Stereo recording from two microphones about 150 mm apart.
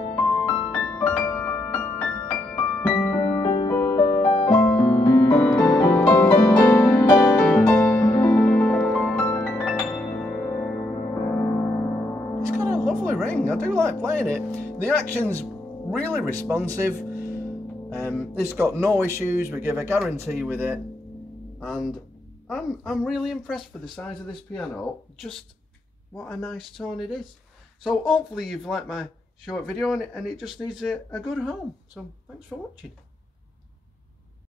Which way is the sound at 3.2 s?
35° left (ahead or behind).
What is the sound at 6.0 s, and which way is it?
Music, 20° left (ahead or behind).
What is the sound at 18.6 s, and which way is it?
Speech, 15° right (ahead or behind).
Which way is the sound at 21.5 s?
Centre (ahead or behind).